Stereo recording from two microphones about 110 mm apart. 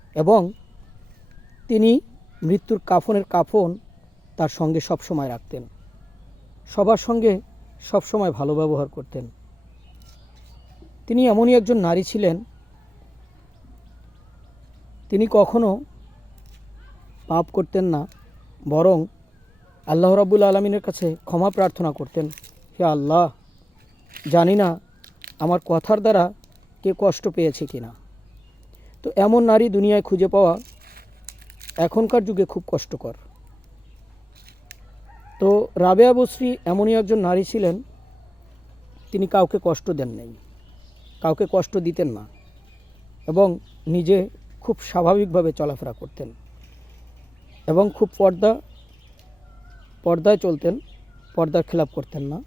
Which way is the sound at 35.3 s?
15° left (ahead or behind).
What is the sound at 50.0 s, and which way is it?
Speech, 15° left (ahead or behind).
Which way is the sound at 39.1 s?
15° left (ahead or behind).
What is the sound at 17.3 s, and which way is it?
A woman's voice, 20° left (ahead or behind).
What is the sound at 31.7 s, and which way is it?
Speech, 15° left (ahead or behind).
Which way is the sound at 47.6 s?
20° left (ahead or behind).